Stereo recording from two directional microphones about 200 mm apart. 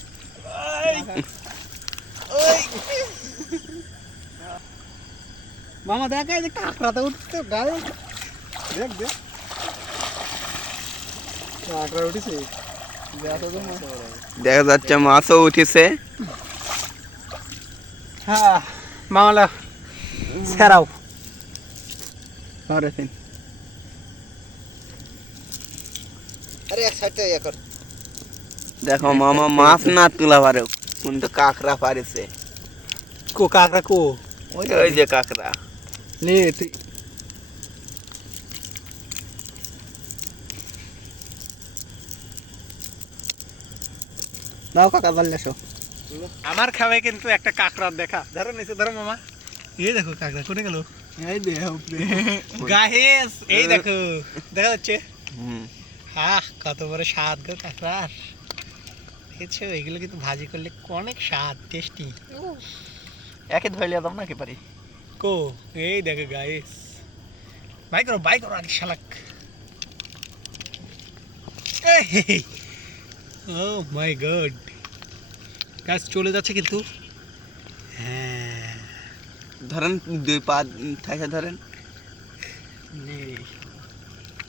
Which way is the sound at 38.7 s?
5° right (ahead or behind).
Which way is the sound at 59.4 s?
50° right (ahead or behind).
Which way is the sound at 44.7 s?
50° right (ahead or behind).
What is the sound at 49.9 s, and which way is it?
Speech, 20° right (ahead or behind).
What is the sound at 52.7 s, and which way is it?
Speech, 60° right (ahead or behind).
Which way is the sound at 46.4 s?
Centre (ahead or behind).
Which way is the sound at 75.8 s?
65° right (ahead or behind).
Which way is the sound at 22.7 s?
55° right (ahead or behind).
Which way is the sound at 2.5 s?
40° right (ahead or behind).